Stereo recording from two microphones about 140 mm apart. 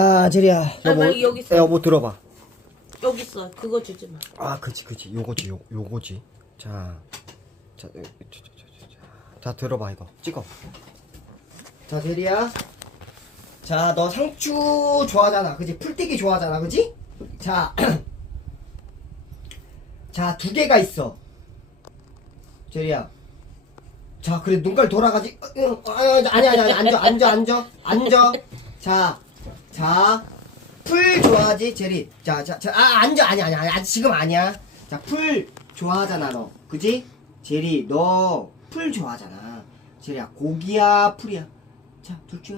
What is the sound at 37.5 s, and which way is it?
Speech, 55° left (ahead or behind).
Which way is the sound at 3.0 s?
35° left (ahead or behind).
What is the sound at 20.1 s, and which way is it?
Speech, 50° left (ahead or behind).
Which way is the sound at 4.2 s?
15° right (ahead or behind).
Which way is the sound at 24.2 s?
50° left (ahead or behind).